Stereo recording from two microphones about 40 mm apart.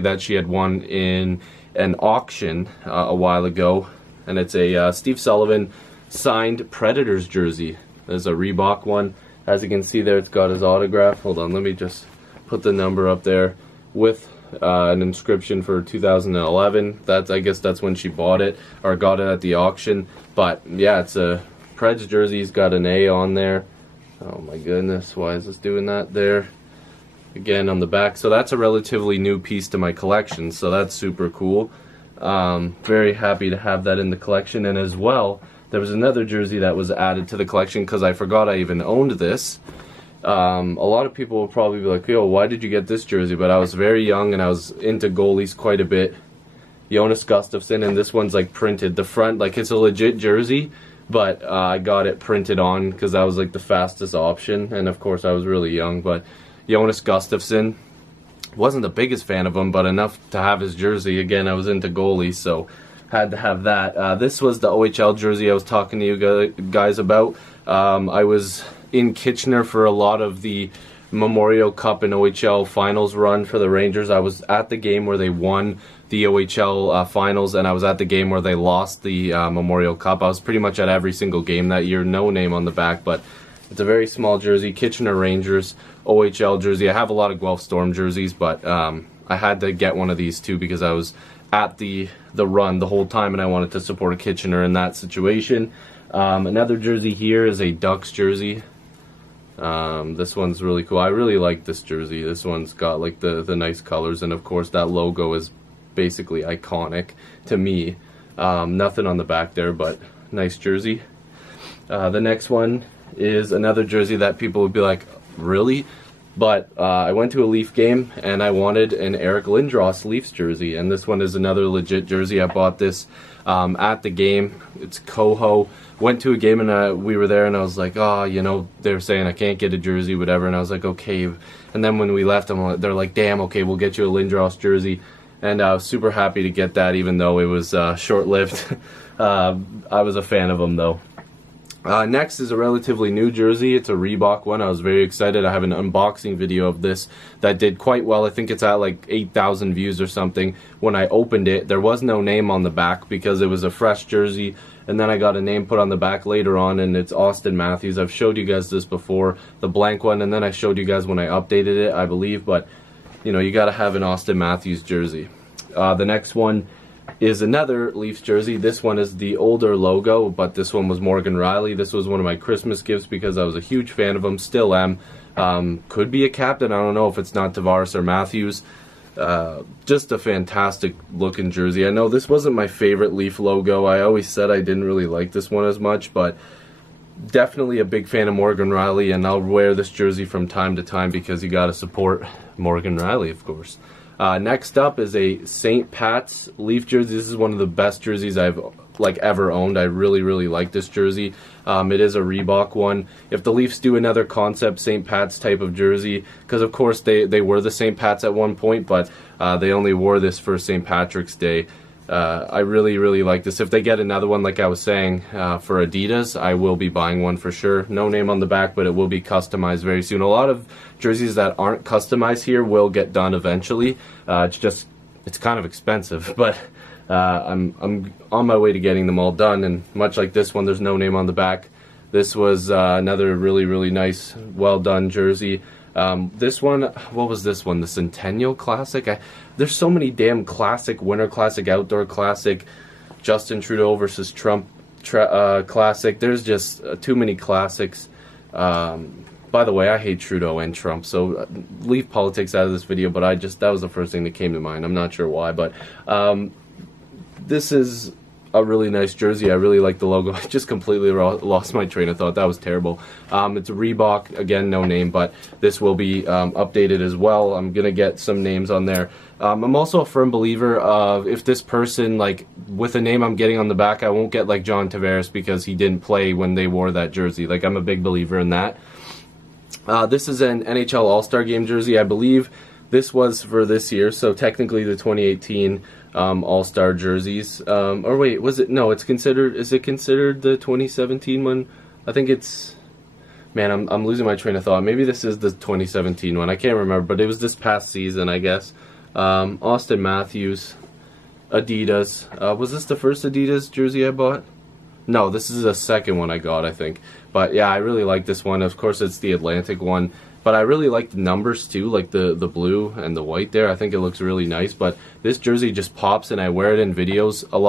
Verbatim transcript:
that she had won in an auction uh, a while ago, and it's a uh, Steve Sullivan signed Predators jersey. There's a Reebok one. As you can see there, it's got his autograph. Hold on, let me just put the number up there with uh, an inscription for two thousand eleven. That's, I guess that's when she bought it or got it at the auction. But yeah, it's a Preds jersey. He's got an A on there. Oh my goodness, why is this doing that there? Again on the back. So that's a relatively new piece to my collection, so that's super cool. Um, very happy to have that in the collection. And as well, there was another jersey that was added to the collection because I forgot I even owned this. Um, a lot of people will probably be like, yo, why did you get this jersey? But I was very young and I was into goalies quite a bit. Jonas Gustafsson, and this one's like printed. The front, like it's a legit jersey, but uh, I got it printed on because that was like the fastest option. And of course I was really young, but Jonas Gustafsson, wasn't the biggest fan of him, but enough to have his jersey. Again, I was into goalies, so had to have that. Uh, this was the O H L jersey I was talking to you guys about. Um, I was in Kitchener for a lot of the Memorial Cup and O H L finals run for the Rangers. I was at the game where they won the O H L uh, finals, and I was at the game where they lost the uh, Memorial Cup. I was pretty much at every single game that year. No name on the back, but it's a very small jersey. Kitchener Rangers O H L jersey. I have a lot of Guelph Storm jerseys, but um, I had to get one of these too because I was at the the run the whole time and I wanted to support a Kitchener in that situation. Um, another jersey here is a Ducks jersey. Um, this one's really cool. I really like this jersey. This one's got like the the nice colors, and of course that logo is basically iconic to me. Um, nothing on the back there, but nice jersey. Uh, the next one is another jersey that people would be like, really? But uh, I went to a Leaf game and I wanted an Eric Lindros Leafs jersey, and this one is another legit jersey. I bought this um, at the game. It's Coho. Went to a game and uh, we were there and I was like, oh, you know, they're saying I can't get a jersey, whatever, and I was like, okay. And then when we left, I'm like, they're like, damn, okay, we'll get you a Lindros jersey. And I was super happy to get that, even though it was uh, short-lived. uh, I was a fan of them though. Uh, next is a relatively new jersey. It's a Reebok one. I was very excited. I have an unboxing video of this that did quite well. I think it's at like eight thousand views or something. When I opened it, there was no name on the back because it was a fresh jersey, and then I got a name put on the back later on, and it's Austin Matthews. I've showed you guys this before, the blank one, and then I showed you guys when I updated it, I believe, but you know, you gotta have an Austin Matthews jersey. Uh, the next one is another Leafs jersey. This one is the older logo, but this one was Morgan Rielly. This was one of my Christmas gifts because I was a huge fan of him, still am. Um, could be a captain. I don't know if it's not Tavares or Matthews. Uh, just a fantastic looking jersey. I know this wasn't my favorite Leaf logo. I always said I didn't really like this one as much, but definitely a big fan of Morgan Rielly, and I'll wear this jersey from time to time because you got to support Morgan Rielly, of course. Uh, next up is a Saint Pat's Leaf jersey. This is one of the best jerseys I've like ever owned. I really, really like this jersey. Um, it is a Reebok one. If the Leafs do another concept Saint Pat's type of jersey, because of course they, they were the Saint Pat's at one point, but uh, they only wore this for Saint Patrick's Day. Uh, I really, really like this. If they get another one, like I was saying, uh, for Adidas, I will be buying one for sure. No name on the back, but it will be customized very soon. A lot of jerseys that aren't customized here will get done eventually. Uh, it's just, it's kind of expensive, but uh, I'm, I'm on my way to getting them all done. And much like this one, there's no name on the back. This was uh, another really, really nice, well done jersey. Um, this one, what was this one? The Centennial Classic? I, there's so many damn classic, Winter Classic, Outdoor Classic, Justin Trudeau versus Trump tra uh, Classic. There's just uh, too many classics. Um, by the way, I hate Trudeau and Trump, so uh, leave politics out of this video, but I just, that was the first thing that came to mind. I'm not sure why, but um, this is a really nice jersey. I really like the logo. I just completely lost my train of thought. That was terrible. Um, it's a Reebok, again, no name, but this will be um, updated as well. I'm gonna get some names on there. Um, I'm also a firm believer of if this person, like, with a name I'm getting on the back, I won't get like John Tavares because he didn't play when they wore that jersey. Like, I'm a big believer in that. Uh, this is an N H L All-Star Game jersey. I believe this was for this year, so technically the twenty eighteen um, All-Star jerseys. Um, or wait, was it? No, it's considered. Is it considered the twenty seventeen one? I think it's. Man, I'm I'm losing my train of thought. Maybe this is the twenty seventeen one. I can't remember, but it was this past season, I guess. Um, Austin Matthews, Adidas. Uh, was this the first Adidas jersey I bought? No, this is the second one I got, I think. But yeah, I really like this one. Of course, it's the Atlantic one. But I really like the numbers too, like the, the blue and the white there. I think it looks really nice. But this jersey just pops, and I wear it in videos a lot.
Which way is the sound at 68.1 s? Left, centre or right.
Centre.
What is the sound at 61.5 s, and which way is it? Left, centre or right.
Speech, centre.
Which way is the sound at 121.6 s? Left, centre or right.
Centre.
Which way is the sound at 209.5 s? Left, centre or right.
Centre.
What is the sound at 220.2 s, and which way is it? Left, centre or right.
Speech, centre.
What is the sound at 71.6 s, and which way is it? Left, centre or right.
Speech, left.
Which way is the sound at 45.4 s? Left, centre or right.
Left.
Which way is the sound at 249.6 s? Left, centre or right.
Left.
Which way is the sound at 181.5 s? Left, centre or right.
Centre.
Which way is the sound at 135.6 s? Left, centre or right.
Centre.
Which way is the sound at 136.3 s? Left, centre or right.
Centre.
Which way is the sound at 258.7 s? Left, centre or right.
Left.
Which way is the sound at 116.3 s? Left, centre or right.
Left.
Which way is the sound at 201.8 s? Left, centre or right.
Left.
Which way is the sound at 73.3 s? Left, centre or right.
Left.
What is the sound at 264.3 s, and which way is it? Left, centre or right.
Speech, centre.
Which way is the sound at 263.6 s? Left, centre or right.
Left.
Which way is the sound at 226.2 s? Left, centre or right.
Left.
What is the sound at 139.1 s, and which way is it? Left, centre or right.
Speech, left.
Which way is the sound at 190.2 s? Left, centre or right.
Centre.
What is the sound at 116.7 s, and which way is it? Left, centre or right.
Speech, left.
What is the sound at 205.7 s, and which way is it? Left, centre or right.
Speech, left.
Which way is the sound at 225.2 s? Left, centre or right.
Left.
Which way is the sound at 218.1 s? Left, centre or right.
Left.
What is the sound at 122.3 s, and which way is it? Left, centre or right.
Speech, centre.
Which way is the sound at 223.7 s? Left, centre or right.
Left.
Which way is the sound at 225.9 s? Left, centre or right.
Centre.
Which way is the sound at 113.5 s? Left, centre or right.
Left.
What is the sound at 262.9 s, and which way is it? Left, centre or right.
Speech, left.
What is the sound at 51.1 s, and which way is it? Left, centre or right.
Speech, left.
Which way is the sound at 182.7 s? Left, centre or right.
Centre.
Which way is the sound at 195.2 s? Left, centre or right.
Left.